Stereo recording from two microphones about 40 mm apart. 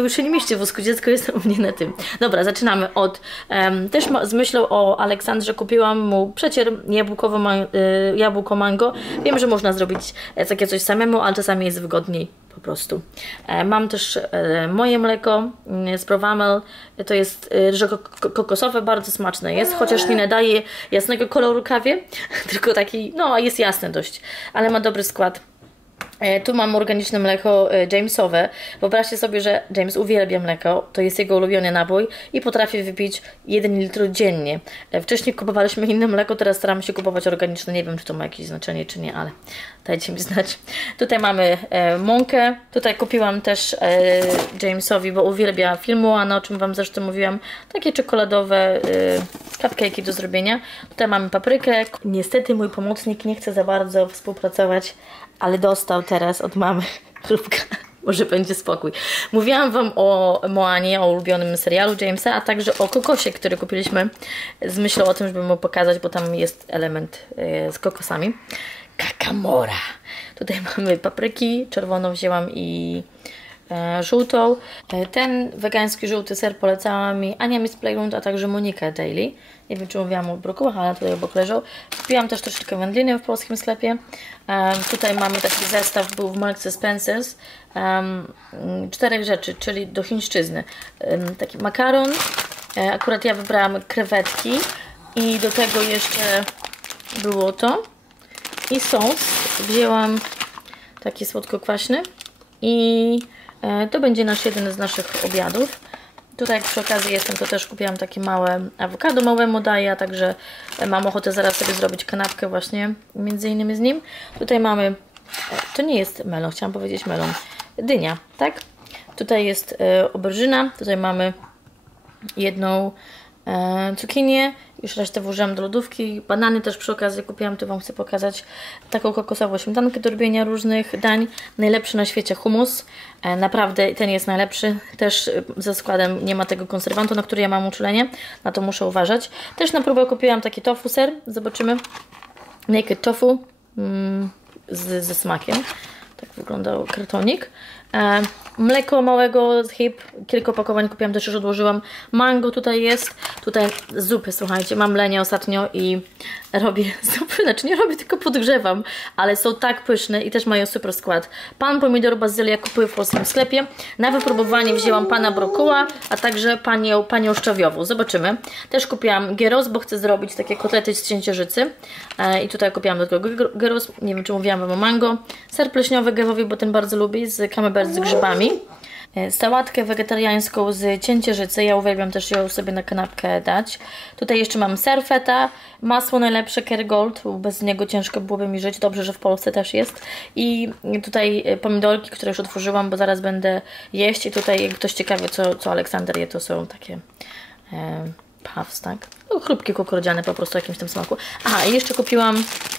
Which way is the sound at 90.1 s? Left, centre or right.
Centre.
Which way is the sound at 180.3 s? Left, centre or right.
Centre.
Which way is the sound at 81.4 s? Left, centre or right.
Centre.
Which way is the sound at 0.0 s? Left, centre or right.
Centre.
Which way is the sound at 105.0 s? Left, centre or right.
Left.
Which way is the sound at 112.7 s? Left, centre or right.
Centre.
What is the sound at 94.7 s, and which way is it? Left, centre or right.
Speech, left.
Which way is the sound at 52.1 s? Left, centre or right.
Centre.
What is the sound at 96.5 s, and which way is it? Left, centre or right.
Crumpling, centre.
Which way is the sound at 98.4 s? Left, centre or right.
Centre.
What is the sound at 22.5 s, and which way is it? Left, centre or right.
Speech, centre.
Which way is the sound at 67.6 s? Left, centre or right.
Centre.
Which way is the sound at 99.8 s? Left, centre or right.
Centre.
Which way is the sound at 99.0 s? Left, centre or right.
Left.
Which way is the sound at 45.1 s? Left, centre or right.
Centre.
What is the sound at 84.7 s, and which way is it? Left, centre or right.
Speech, centre.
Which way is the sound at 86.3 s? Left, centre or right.
Centre.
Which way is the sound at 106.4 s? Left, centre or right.
Centre.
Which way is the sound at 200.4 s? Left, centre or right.
Centre.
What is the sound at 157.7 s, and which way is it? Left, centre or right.
A woman's voice, centre.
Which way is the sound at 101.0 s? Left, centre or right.
Centre.